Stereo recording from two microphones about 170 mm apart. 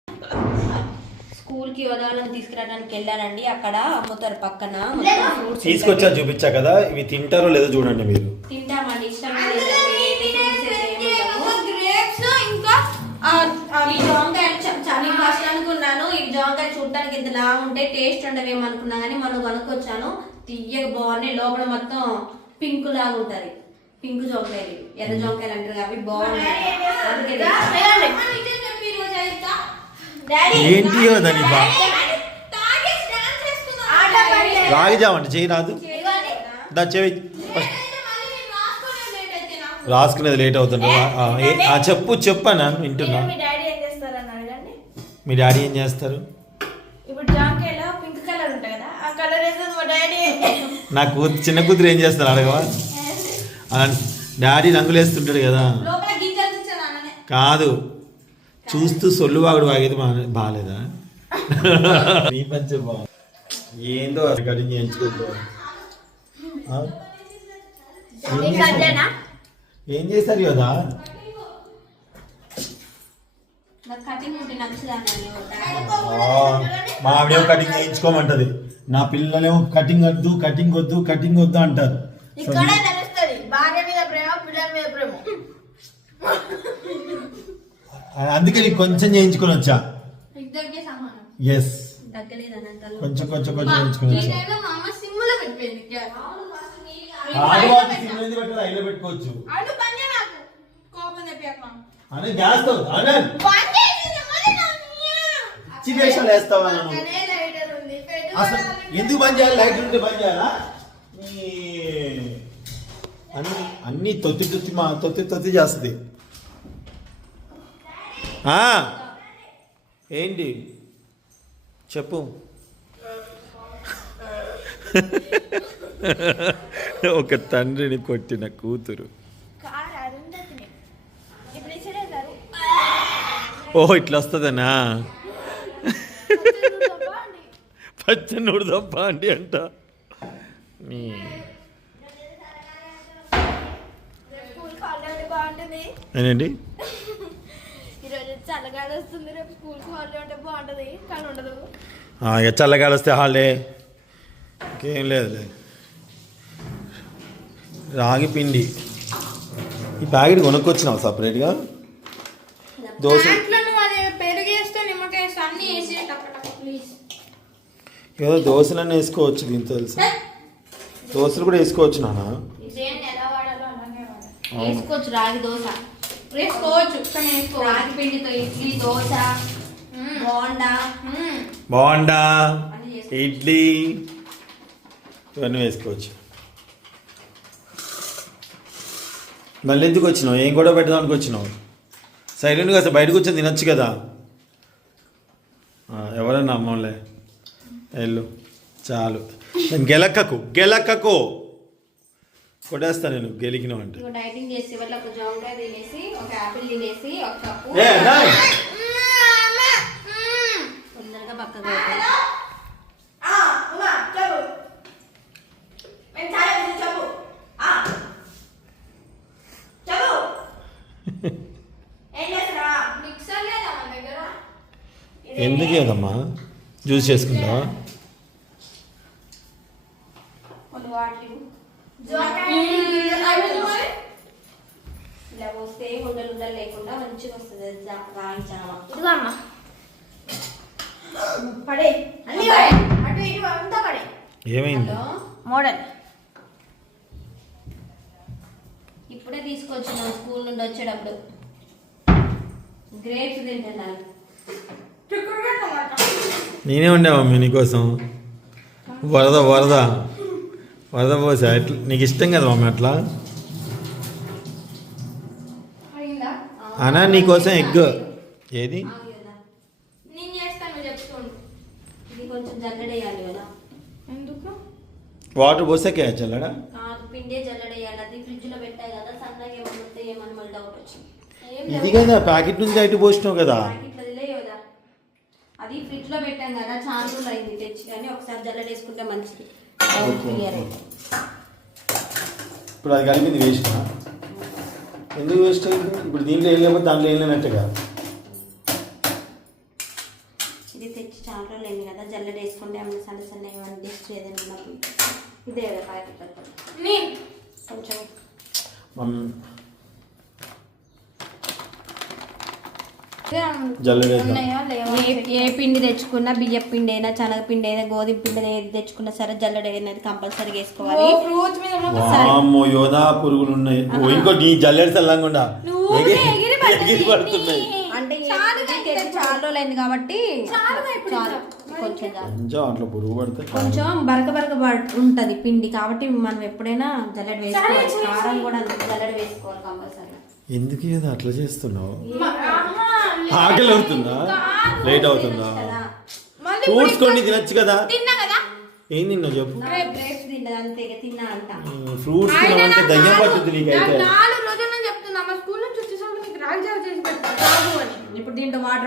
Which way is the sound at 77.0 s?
15° left (ahead or behind).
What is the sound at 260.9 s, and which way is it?
A man's voice, centre (ahead or behind).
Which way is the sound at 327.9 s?
10° right (ahead or behind).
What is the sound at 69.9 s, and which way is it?
Speech, 20° left (ahead or behind).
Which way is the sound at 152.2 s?
10° left (ahead or behind).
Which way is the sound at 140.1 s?
20° right (ahead or behind).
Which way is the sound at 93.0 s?
25° left (ahead or behind).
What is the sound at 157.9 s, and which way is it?
A man's voice, 10° left (ahead or behind).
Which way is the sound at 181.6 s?
15° right (ahead or behind).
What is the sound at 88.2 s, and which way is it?
A man's voice, 25° left (ahead or behind).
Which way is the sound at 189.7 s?
20° right (ahead or behind).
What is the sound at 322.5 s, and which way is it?
A woman's voice, 35° right (ahead or behind).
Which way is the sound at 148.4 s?
5° left (ahead or behind).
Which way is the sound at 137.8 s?
10° right (ahead or behind).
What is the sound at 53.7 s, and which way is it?
A man's voice, centre (ahead or behind).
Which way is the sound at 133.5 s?
Centre (ahead or behind).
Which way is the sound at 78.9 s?
35° left (ahead or behind).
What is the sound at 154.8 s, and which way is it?
A man's voice, 5° left (ahead or behind).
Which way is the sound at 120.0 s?
15° right (ahead or behind).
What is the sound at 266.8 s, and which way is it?
A man's voice, 15° right (ahead or behind).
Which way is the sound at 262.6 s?
20° right (ahead or behind).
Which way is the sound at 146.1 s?
Centre (ahead or behind).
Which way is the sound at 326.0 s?
15° right (ahead or behind).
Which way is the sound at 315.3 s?
30° right (ahead or behind).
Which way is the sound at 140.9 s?
5° right (ahead or behind).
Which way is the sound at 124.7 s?
5° right (ahead or behind).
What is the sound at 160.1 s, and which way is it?
Speech, 15° left (ahead or behind).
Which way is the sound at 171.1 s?
Centre (ahead or behind).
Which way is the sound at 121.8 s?
5° right (ahead or behind).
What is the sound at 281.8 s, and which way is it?
A man's voice, 25° left (ahead or behind).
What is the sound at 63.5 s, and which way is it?
Speech, 10° left (ahead or behind).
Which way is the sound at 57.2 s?
Centre (ahead or behind).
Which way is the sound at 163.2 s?
80° left.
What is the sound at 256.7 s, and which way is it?
A man's voice, 5° right (ahead or behind).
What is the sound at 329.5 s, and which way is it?
A woman's voice, 5° right (ahead or behind).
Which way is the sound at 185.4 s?
Centre (ahead or behind).